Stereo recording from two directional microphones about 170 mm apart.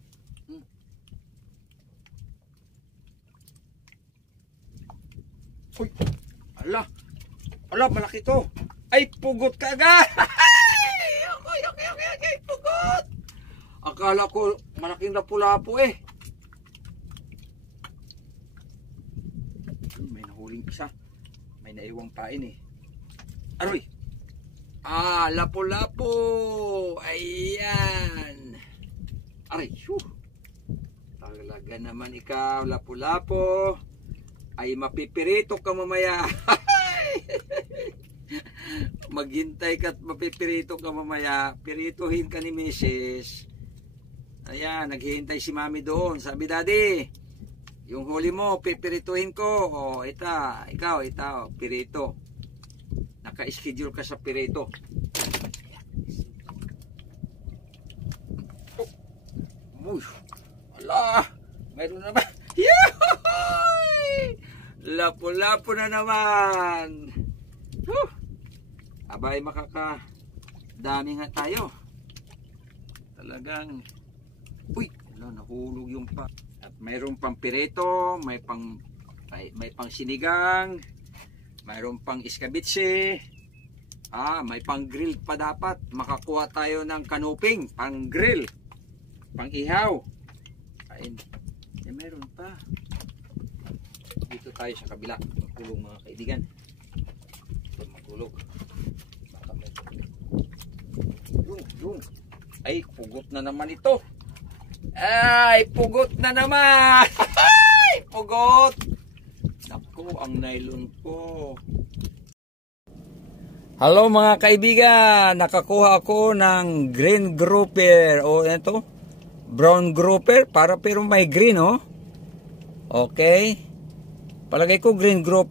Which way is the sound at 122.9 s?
35° left (ahead or behind).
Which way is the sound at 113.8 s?
25° left (ahead or behind).